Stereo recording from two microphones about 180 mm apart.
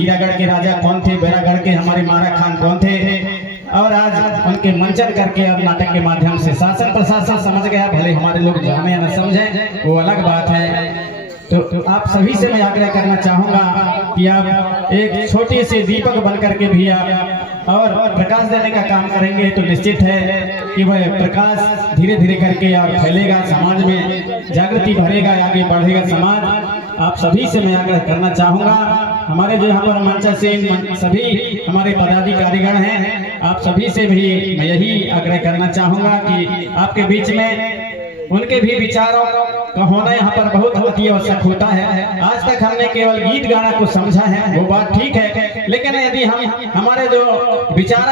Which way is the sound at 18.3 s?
40° right (ahead or behind).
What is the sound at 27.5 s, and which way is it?
A man's voice, 35° left (ahead or behind).